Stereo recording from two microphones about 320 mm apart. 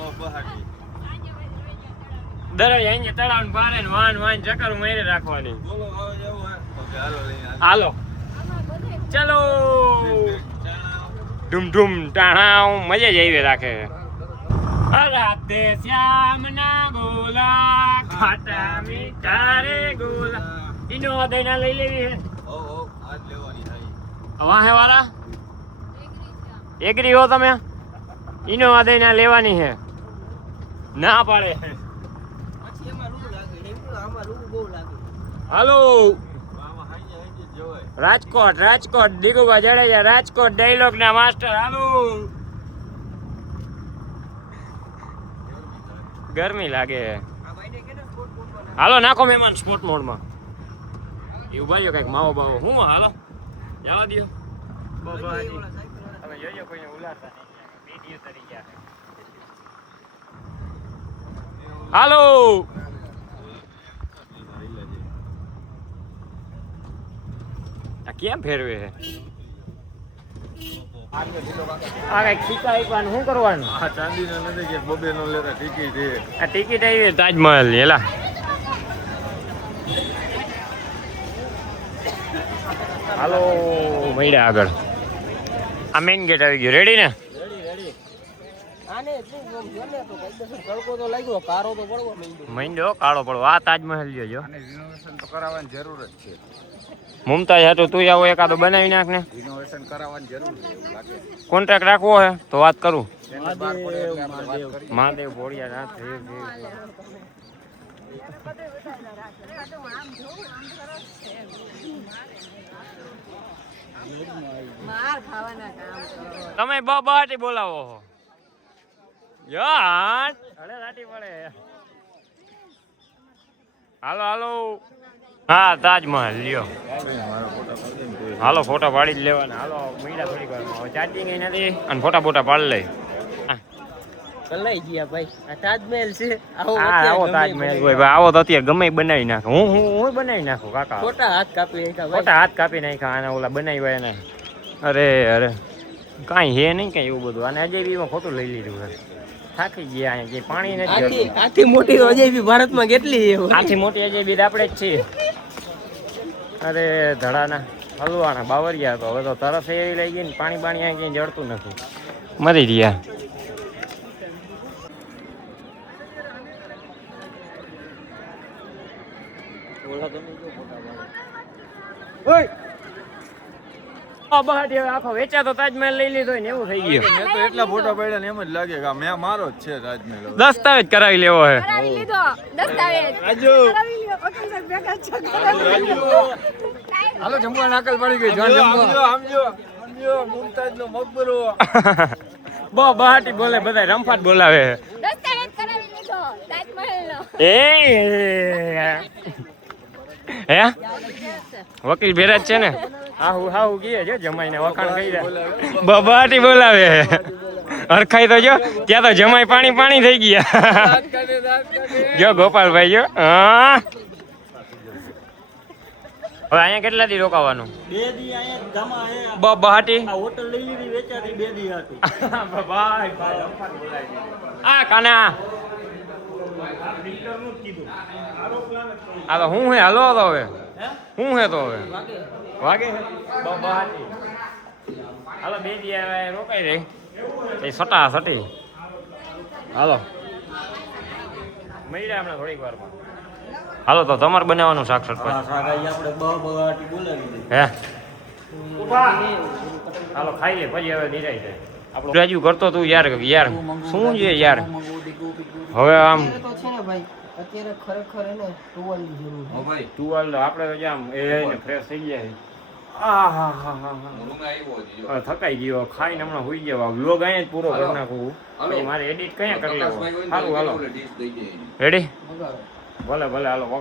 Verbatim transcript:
દરરોજ અહીંયા તળાવ ને પારે વાન વાન ચક્કર મારી રાખવાની. હાલો ચલો ધૂમ ધૂમ ટાણા મજા જ આવી રાખે. રાધે શ્યામ ના ગોલા ખાટા મીઠા રે ગોલા ઈનો દઈના લઈ લેવી હે. ઓ ઓ આજ લેવાની થાય. વાહે વાળા એગ્રી હો તમે? ઈનો દઈના લેવાની હે. ના પાડે પછી એમાં રૂ લાગે. એમનો આમાં રૂ બહુ લાગે. હાલો રાજકોટ રાજકોટ દીગુબા જડેજા રાજકોટ ડાયલોગ ના માસ્ટર. હાલો ગરમી લાગે. હાલો નાખો મહેમાન સ્પોર્ટ મોડમાં. એવું ભાઈઓ કઈક માવો બાવો હું માં. હાલો જવા દો. તમે જોજો કોઈને ઉલાડતા નહીં. વિડીયો તરી ગયા. હાલો આ કેમ ફેરવે છે? આ કઈ ખીચા આપ્યા શું કરવાનું? આ ચાંદીનો નથી કે બબે નો લેતા ટિકિટ છે. આ ટિકિટ આવી તાજમહલ એલા. હાલો મળ્યા આગળ. આ મેઇન ગેટ આવી ગયો. રેડી ને? Ready ready. આને શું જોને તો કઈ તડકો તો લાગ્યો. કારો તો પડવો માંડ્યો. માંડ્યો કાળો પડવો. આ તાજમહલ જોજો. આને રિનોવેશન તો કરાવવાની જરૂર જ છે. મુમતાજ હતો તું આવો એકાદો બનાવી નાખ ને. રિનોવેશન કરાવવાની જરૂર છે એવું લાગે. કોન્ટ્રાક્ટ રાખવો હે તો વાત કરું. મહાદેવ ભોળિયા નાથ દેવ દેવ. માર ખાવાના કામ કરો તમે. બાબાટી બોલાવો હો યાર. અરે રાટી પડે. હાલો હાલો. હા તાજમહલ લ્યો. હાલો ફોટા પાડી જ લેવાના. હાલો મહિના થોડીક વાર ચાર્જિંગ નથી અને ફોટા ફોટા પાડી લઈ. કલાઈ ગયા ભાઈ. આ તાજમહલ છે. આવો આવો તાજમહલ હોય ભાઈ. આવો તો અત્યારે ગમે બનાવી નાખો. હું હું હું બનાવી નાખું કાકા. ફોટા હાથ કાપી નાખ્યા. ફોટા હાથ કાપી નાખ્યા. આના ઓલા બનાવી હોય એને. અરે અરે કાંઈ હે નહીં કાંઈ એવું બધું. અને અજય બીમાં ખોટું લઈ લીધું છે. થાકી ગયા. અહીંયા પાણી નથી. આથી મોટી અજય બી ભારતમાં કેટલી? આથી મોટી અજય બી આપણે જ છીએ. અરે ધડાના હલવાના બાવરિયા તો હવે તો તરસ એવી લઈ ગઈ ને પાણી પાણી આ ક્યાંય જડતું નથી. મરી રહ્યા. આખો વેચાતો તાજમહેલ લઈ લીધો ને એવું થઈ ગયું. મેં તો એટલા ફોટા પાડ્યા ને એમ જ લાગે કે મેં મારો જ છે તાજમહેલ. દસ્તાવેજ કરાવી લેવો હે. કરાવી લીધો દસ્તાવેજ. રાજુ કરાવી લ્યો. ઓકે સર ભેગા છો. હાલો જમવા નાકલ પડી ગઈ. જોન જમવા સમજો સમજો સમજો મુમતાજ નો મકબરો. બહુ બહાટી બોલે. બધા રમફાટ બોલાવે. દસ્તાવેજ કરાવી લીધો તાજમહેલ નો. એ હે વકીલ ભેરાજ છે ને. હા હું હા હું ગયે જો જમાઈને વખાણ કર્યા. બબાટી બોલાવે. હરખાઈ તો જો ત્યાં તો જમાઈ પાણી પાણી થઈ ગયા. જો ગોપાલભાઈ જો. હા હવે અહીંયા કેટલા દી રોકાવાનું? બે દી અહીંયા જમા હે. બબાટી હોટલ લઈ લીધી વેચાતી બે દી હતી. બાય બાય રમફાટ બોલાવી. આ કાના હાલો હું હે. હાલો તો હવે હું હે તો હવે વાગે બહાટી. હાલો બે દી રોકાઈ રહી એ સટા સટી. હાલો મળ્યા હમણાં થોડીક વારમાં. હાલો તો તમારે બનાવવાનું શાક સટ હે. હાલો ખાઈ લે પછી હવે નિરાઈ જાય. આપણું રાજુ કરતો તું યાર યાર શું છે યાર. હવે આમ અત્યારે ખરેખર એને ટુવાલની જરૂર છે. ભાઈ ટુવાલ આપણે તો આમ એ ને ફ્રેશ થઈ જાય. આ હા હા હા હા થકાઈ ગયો. ખાઈને હમણાં હોઈ ગયો. વ્લોગ અહીંયા જ પૂરો કરી નાખું. મારે એડિટ કયા કરી લેવો. સારું હાલો રેડી ભલે ભલે હાલો.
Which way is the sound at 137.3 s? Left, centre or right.
Centre.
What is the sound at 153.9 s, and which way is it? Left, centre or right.
Speech, centre.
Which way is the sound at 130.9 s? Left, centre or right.
Centre.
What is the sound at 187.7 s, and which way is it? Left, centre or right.
Speech, centre.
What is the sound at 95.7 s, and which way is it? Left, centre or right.
Speech, centre.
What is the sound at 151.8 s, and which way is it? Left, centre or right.
Speech, centre.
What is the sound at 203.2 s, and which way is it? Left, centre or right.
Speech, left.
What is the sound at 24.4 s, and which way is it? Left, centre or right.
Speech, centre.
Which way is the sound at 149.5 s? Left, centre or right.
Centre.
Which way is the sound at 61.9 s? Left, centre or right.
Centre.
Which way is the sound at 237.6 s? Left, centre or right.
Centre.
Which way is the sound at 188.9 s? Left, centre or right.
Centre.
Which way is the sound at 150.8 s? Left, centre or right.
Centre.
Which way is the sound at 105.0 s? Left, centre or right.
Centre.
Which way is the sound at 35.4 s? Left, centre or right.
Centre.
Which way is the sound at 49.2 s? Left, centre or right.
Centre.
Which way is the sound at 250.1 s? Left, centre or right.
Centre.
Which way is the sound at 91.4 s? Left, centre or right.
Centre.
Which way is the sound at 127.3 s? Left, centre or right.
Centre.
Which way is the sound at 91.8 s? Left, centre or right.
Left.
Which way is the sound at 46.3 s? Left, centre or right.
Centre.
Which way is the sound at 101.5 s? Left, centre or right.
Centre.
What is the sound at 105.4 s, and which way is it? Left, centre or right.
Speech, centre.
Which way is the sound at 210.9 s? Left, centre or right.
Left.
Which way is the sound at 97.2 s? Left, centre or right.
Centre.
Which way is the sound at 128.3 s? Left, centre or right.
Centre.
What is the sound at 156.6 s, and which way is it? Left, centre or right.
Speech, centre.